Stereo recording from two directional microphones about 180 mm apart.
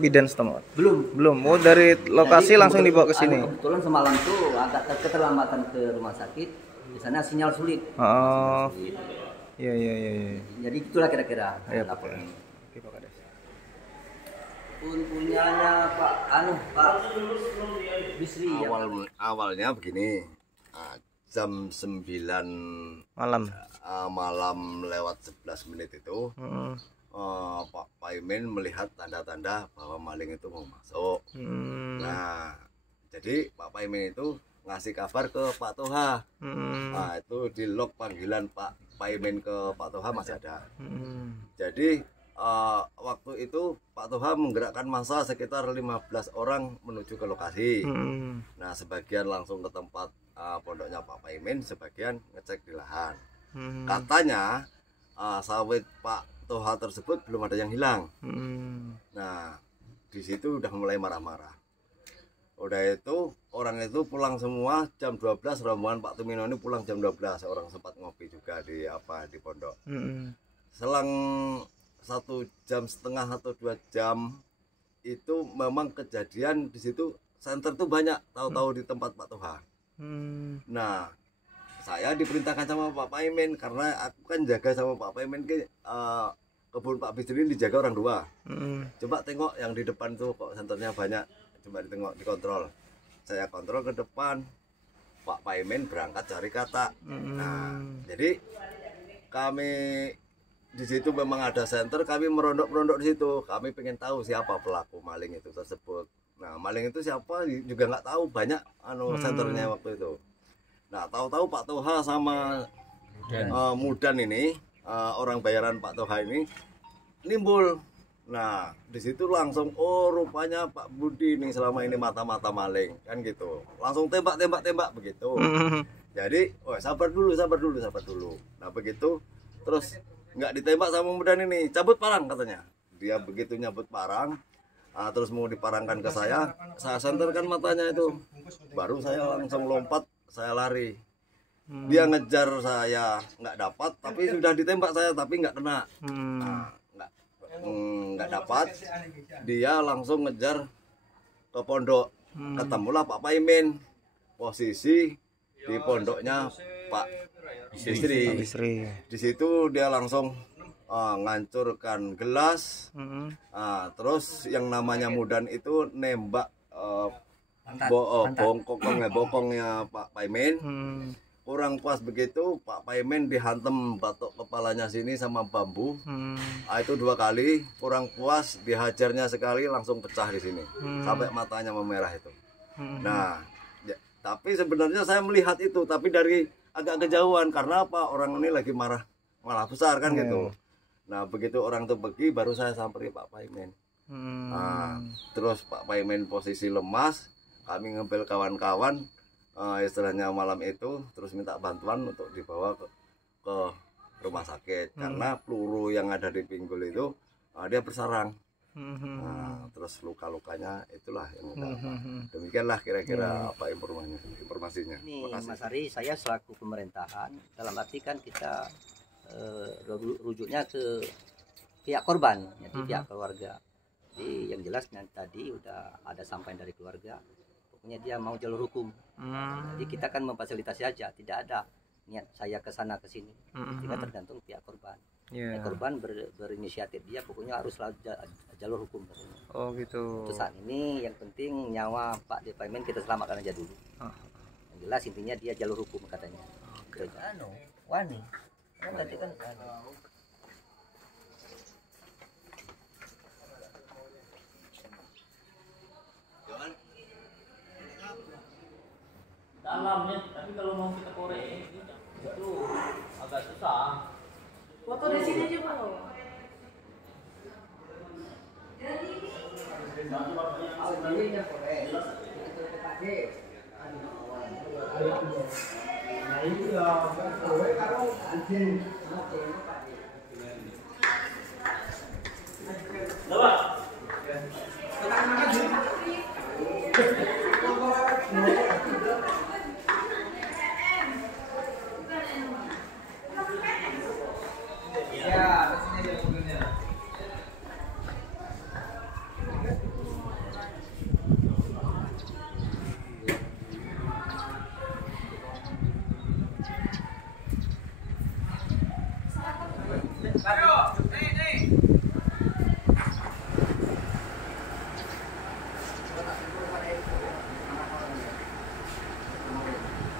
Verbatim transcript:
Bidens teman. Belum. Belum. Oh, dari lokasi jadi, langsung dibawa ke sini. Kebetulan semalam tuh agak keterlambatan ke rumah sakit. Di sana sinyal sulit. Oh. Iya iya iya. Jadi itulah kira-kira ya, laporan. Oke, Pak Kades. Punyanya Pak Anu Pak Bisri. Awal ya, awalnya begini. Nah, jam sembilan malam. Uh, malam lewat sebelas menit itu. Hmm. Uh, Pak Paimin melihat tanda-tanda bahwa maling itu mau masuk. Hmm. Nah, jadi Pak Paimin itu ngasih kabar ke Pak Toha. Hmm. Nah, itu di log panggilan Pak Paimin ke Pak Toha masih ada. Hmm. Jadi uh, waktu itu Pak Toha menggerakkan massa sekitar lima belas orang menuju ke lokasi. Hmm. Nah, sebagian langsung ke tempat uh, pondoknya Pak Paimin, sebagian ngecek di lahan. Hmm. Katanya uh, sawit Pak Toha tersebut belum ada yang hilang. Hmm. Nah, di situ udah mulai marah-marah. Udah itu orang itu pulang semua jam dua belas, rombongan Pak Tumino ini pulang jam dua belas. Orang sempat ngopi juga di apa di pondok. Hmm. Selang satu jam setengah atau dua jam itu memang kejadian di situ senter tuh banyak tahu-tahu hmm. di tempat Pak Toha. Hmm. Nah, saya diperintahkan sama Pak Paimin karena aku kan jaga sama Pak Paimin ke uh, kebun Pak Bisri ini dijaga orang dua. Mm. Coba tengok yang di depan tuh kok senternya banyak, coba ditengok, dikontrol. Saya kontrol ke depan, Pak Paimin berangkat cari kata. Mm. Nah, jadi kami di situ memang ada senter, kami merondok-merondok di situ. Kami pengen tahu siapa pelaku maling itu tersebut. Nah, maling itu siapa juga nggak tahu, banyak anu mm. senternya waktu itu. Nah, tahu-tahu Pak Toha sama Mudan, uh, Mudan ini uh, orang bayaran Pak Toha ini nimbul. Nah, di situ langsung oh rupanya Pak Budi ini selama ini mata-mata maling kan gitu. Langsung tembak-tembak-tembak begitu. Jadi, oh sabar dulu, sabar dulu, sabar dulu. Nah, begitu terus nggak ditembak sama Mudan ini, cabut parang katanya. Dia begitu nyabut parang, uh, terus mau diparangkan ke saya, saya senterkan matanya itu. Baru saya langsung lompat, saya lari. Hmm. Dia ngejar saya nggak dapat, tapi sudah ditembak saya tapi nggak kena. Hmm. Nah, nggak nggak dapat. Dia langsung ngejar ke pondok. Hmm. Ketemulah Pak Paimin, posisi di pondoknya Pak Bisri. Bisri. Di situ dia langsung uh, ngancurkan gelas. Hmm. Uh, terus yang namanya Mudan itu nembak uh, Pantat. Bo oh, Pantat. bongkong ya bokongnya Pak Paimin. Hmm. Kurang pas begitu, Pak Paimin dihantam batok kepalanya sini sama bambu. Hmm. Nah, itu dua kali, kurang puas, dihajarnya sekali langsung pecah di sini, hmm. sampai matanya memerah itu. Hmm. Nah, ya, tapi sebenarnya saya melihat itu, tapi dari agak kejauhan karena apa? Orang ini lagi marah, marah besar kan hmm. gitu. Nah, begitu orang itu pergi, baru saya samperin Pak Paimin. Hmm. Nah, terus Pak Paimin posisi lemas, kami ngambil kawan-kawan. Uh, istilahnya malam itu terus minta bantuan untuk dibawa ke, ke rumah sakit hmm. karena peluru yang ada di pinggul itu uh, dia bersarang hmm. nah, terus luka-lukanya itulah yang hmm. demikianlah kira-kira hmm. apa informasinya informasinya. Ini Mas Ari, saya selaku pemerintahan dalam arti kan kita uh, rujuknya ke pihak korban, jadi hmm. pihak keluarga. Jadi yang jelas nanti tadi udah ada sampaian dari keluarga. Dia mau jalur hukum, hmm. jadi kita kan memfasilitasi aja, tidak ada niat saya ke sana ke sini, hmm. kita tergantung pihak korban. Yeah. Pihak korban ber, berinisiatif, dia pokoknya harus jalur hukum. Oh gitu. Untuk saat ini yang penting nyawa Pak Paimin kita selamatkan aja dulu. Oh. Yang jelas intinya dia jalur hukum katanya. Okay. Anu, wani, kan tadi kan. Anu. Dalamnya, tapi kalau mau kita korek itu agak susah. Foto dari sini aja Pak. Jadi ini korek. Nah ini ya, korek kalau anjing. Coba. Kita makan sih.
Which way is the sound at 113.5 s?
15° left (ahead or behind).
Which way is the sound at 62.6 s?
15° left (ahead or behind).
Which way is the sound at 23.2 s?
5° left (ahead or behind).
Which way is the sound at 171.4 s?
15° left (ahead or behind).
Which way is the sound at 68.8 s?
10° left (ahead or behind).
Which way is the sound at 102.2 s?
10° left (ahead or behind).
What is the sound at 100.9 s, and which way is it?
Speech, 15° left (ahead or behind).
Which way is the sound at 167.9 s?
Centre (ahead or behind).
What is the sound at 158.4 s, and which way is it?
Speech, centre (ahead or behind).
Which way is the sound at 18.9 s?
10° left (ahead or behind).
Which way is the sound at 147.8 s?
20° left (ahead or behind).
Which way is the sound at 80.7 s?
15° left (ahead or behind).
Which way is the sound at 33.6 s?
15° left (ahead or behind).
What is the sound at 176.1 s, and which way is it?
Speech, 5° left (ahead or behind).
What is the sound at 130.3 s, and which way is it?
Speech, 10° left (ahead or behind).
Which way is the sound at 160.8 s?
15° left (ahead or behind).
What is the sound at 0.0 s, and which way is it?
A man's voice, 15° left (ahead or behind).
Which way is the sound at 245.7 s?
20° left (ahead or behind).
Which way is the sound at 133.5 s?
15° left (ahead or behind).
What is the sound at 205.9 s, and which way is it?
Speech, 10° left (ahead or behind).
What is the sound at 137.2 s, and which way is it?
Speech, 5° left (ahead or behind).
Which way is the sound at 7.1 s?
10° left (ahead or behind).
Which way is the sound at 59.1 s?
20° left (ahead or behind).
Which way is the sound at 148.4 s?
20° left (ahead or behind).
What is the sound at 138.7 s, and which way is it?
Speech, 15° left (ahead or behind).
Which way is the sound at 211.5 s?
5° left (ahead or behind).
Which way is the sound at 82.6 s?
20° left (ahead or behind).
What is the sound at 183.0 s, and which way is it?
Speech, 15° left (ahead or behind).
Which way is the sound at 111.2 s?
15° left (ahead or behind).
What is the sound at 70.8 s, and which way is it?
Speech, 15° left (ahead or behind).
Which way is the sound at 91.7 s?
15° left (ahead or behind).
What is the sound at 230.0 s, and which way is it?
Speech, 10° left (ahead or behind).